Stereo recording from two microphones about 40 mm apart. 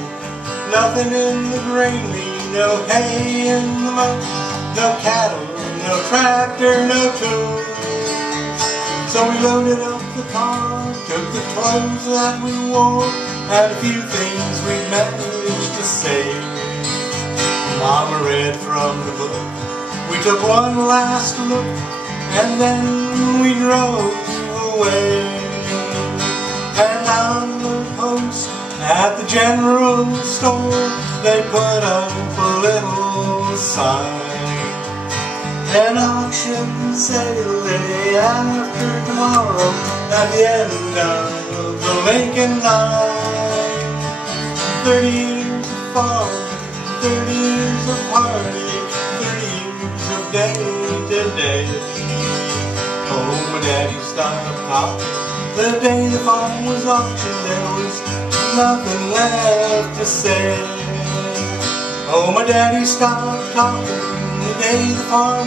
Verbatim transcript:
Nothing in the grain bin, no hay in the mow, no cattle, no tractor, no tools. So we loaded up the car, took the clothes that we wore, and a few things we managed to save. Mama read from the book, we took one last look, and then we drove away. And on the post at the general store, they put up a little sign. An auction sale day after tomorrow at the end of the Lincoln line. Thirty years of farming, thirty years of heartache, thirty years of day to day. Oh, my daddy stopped talking the day the farm was auctioned. There was nothing left to say. Oh, my daddy stopped talking the day the farm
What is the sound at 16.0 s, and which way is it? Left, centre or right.
Music, right.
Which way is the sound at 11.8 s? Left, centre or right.
Right.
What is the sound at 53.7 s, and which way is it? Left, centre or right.
Music, right.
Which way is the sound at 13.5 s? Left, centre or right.
Right.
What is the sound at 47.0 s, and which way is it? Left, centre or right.
Music, right.